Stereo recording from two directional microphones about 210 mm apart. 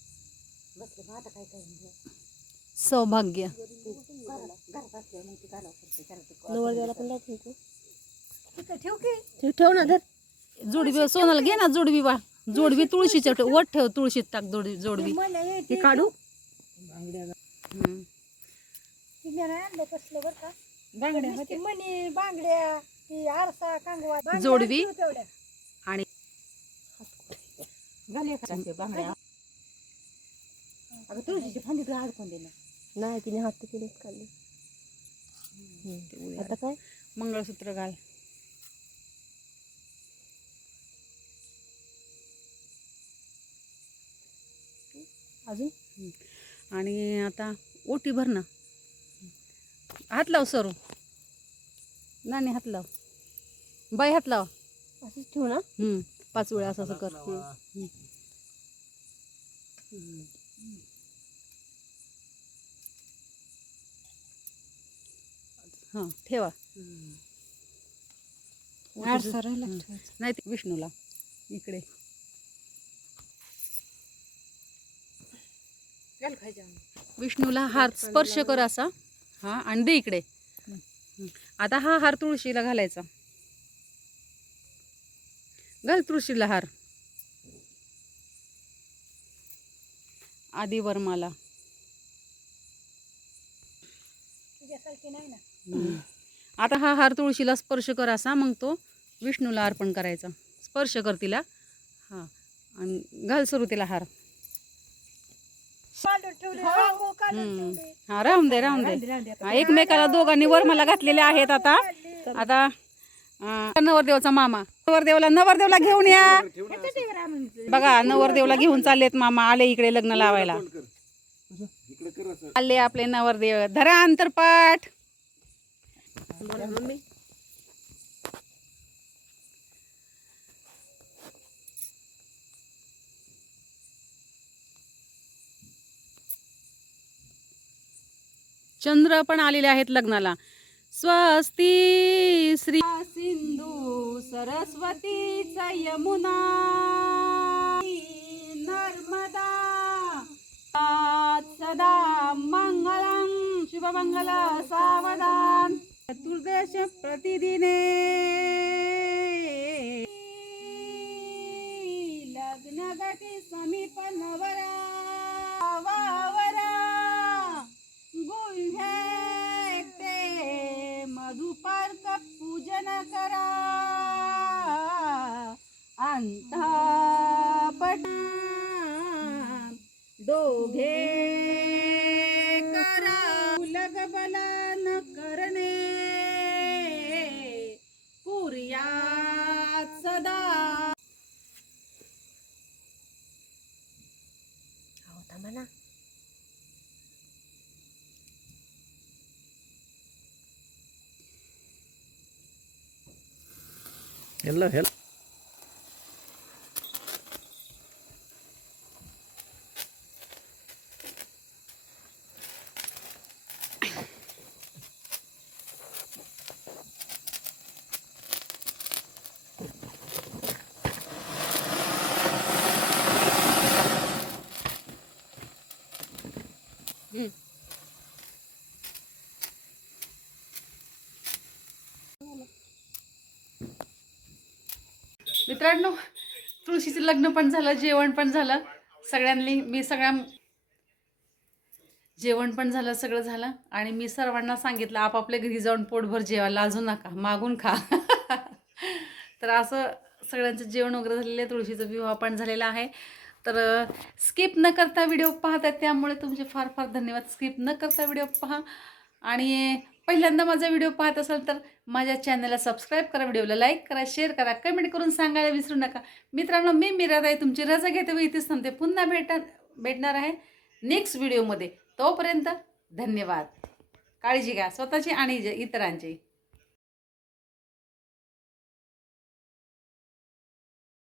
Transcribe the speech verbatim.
बसले आता काय काय सौभाग्य ठेव ना धर जोडवी सोनाला घे ना जोडवी बा जोडवी तुळशीच्या वट ठेव तुळशीत टाक जोडवी जोडवी हे काढू बांगड्या जोडवी आणि तुळशीची फांदी अडकून दे ना नाही तिने हात केले खाल्ले आता काय मंगळसूत्र घाल अजून आणि आता ओटी भर ना हात लाव सरू नानी हात लाव बाई हात लाव असंच ठेवू ना पाच वेळा असं असं कर हां ठेवा नाही ते विष्णूला इकडे विष्णूला हार स्पर्श कर असा हा आणि दे इकडे आता हा हार तुळशीला घालायचा घाल तुळशीला हार आदी वर्माला आता हा हार तुळशीला स्पर्श कर असा मग तो विष्णूला अर्पण करायचा स्पर्श कर तिला हा आणि घाल सरू तिला हार हा राहून दे राहून दे एकमेकाला दोघांनी वर्माला घातलेले आहेत आता आता नवरदेवाचा मामा नवरदेवला नवरदेवला घेऊन या बघा नवरदेवला घेऊन चाललेत मामा आले इकडे लग्न लावायला आले आपले नवरदेव धरा अंतरपाठ चंद्र पण आलेले आहेत लग्नाला स्वस्ती श्री सिंधू सरस्वतीचा यमुना नर्मदा सदा मंगलम शुभमंगल सावधान चतुर्दश प्रतिदिने लग्न गटी समीप नवरा वावरा गुंठे मधुपर्क पूजन करा अंतःपट दोघे करा लगबलन करणे कुर्यात सदा होता म्हणा हेलो हेलो मित्रांनो तुळशीचं लग्न पण झालं जेवण पण झालं सगळ्यांनी मी सगळ्या जेवण पण झालं सगळं झालं आणि मी सर्वांना सांगितलं आपापल्या घरी जाऊन पोटभर जेवा लाजू नका मागून खा तर असं सगळ्यांचं जेवण वगैरे झालेलं आहे तुळशीचा विवाह पण झालेला आहे तर स्किप न करता व्हिडिओ पाहत आहेत त्यामुळे तुमचे फार फार धन्यवाद स्किप न करता व्हिडिओ पहा आणि पहिल्यांदा माझा व्हिडिओ पाहत असाल तर माझ्या चॅनलला सबस्क्राईब करा व्हिडिओला लाईक करा शेअर करा कमेंट करून सांगायला विसरू नका मित्रांनो मी मीराताई तुमची रजा घेते व इथेच थांबते पुन्हा भेटा भेटणार आहे नेक्स्ट व्हिडिओमध्ये तोपर्यंत धन्यवाद काळजी घ्या स्वतःची आणि इतरांची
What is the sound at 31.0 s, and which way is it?
Speech, 20° right (ahead or behind).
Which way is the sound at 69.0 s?
20° right (ahead or behind).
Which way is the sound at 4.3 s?
10° right (ahead or behind).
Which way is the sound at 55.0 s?
30° right (ahead or behind).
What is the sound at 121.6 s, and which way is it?
Cricket, 20° right (ahead or behind).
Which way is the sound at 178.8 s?
50° left (ahead or behind).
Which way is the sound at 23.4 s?
35° right (ahead or behind).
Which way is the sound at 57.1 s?
20° right (ahead or behind).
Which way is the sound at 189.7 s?
30° left (ahead or behind).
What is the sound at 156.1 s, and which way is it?
Speech, 50° left (ahead or behind).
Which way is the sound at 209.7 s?
30° right (ahead or behind).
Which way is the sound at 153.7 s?
20° left (ahead or behind).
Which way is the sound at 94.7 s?
40° right (ahead or behind).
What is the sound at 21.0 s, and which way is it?
Speech, 25° right (ahead or behind).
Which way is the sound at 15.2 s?
55° right (ahead or behind).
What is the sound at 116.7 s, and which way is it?
Speech, 45° right (ahead or behind).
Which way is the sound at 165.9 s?
25° left (ahead or behind).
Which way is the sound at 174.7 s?
20° left (ahead or behind).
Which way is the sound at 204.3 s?
45° right (ahead or behind).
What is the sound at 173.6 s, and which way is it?
Humming, 5° left (ahead or behind).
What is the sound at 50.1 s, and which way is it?
Speech, centre (ahead or behind).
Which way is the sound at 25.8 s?
5° left (ahead or behind).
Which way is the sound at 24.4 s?
5° left (ahead or behind).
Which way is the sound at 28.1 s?
20° right (ahead or behind).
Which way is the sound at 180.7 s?
50° left (ahead or behind).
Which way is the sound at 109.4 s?
5° left (ahead or behind).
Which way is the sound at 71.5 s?
10° left (ahead or behind).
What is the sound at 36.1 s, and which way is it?
Speech, 25° right (ahead or behind).